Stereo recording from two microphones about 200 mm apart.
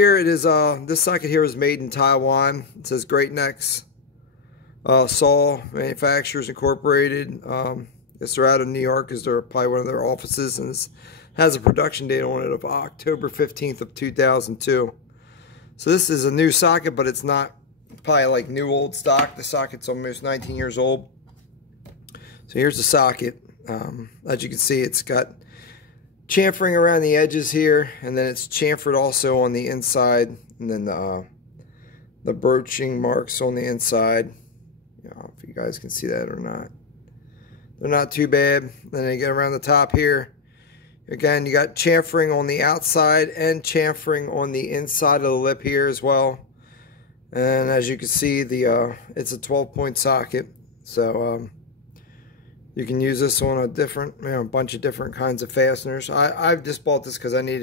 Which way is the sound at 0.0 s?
55° left (ahead or behind).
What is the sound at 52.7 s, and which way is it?
Speech, 50° left (ahead or behind).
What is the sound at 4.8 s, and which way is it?
Speech, 55° left (ahead or behind).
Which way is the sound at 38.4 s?
50° left (ahead or behind).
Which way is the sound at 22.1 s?
50° left (ahead or behind).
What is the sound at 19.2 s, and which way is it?
Speech, 60° left (ahead or behind).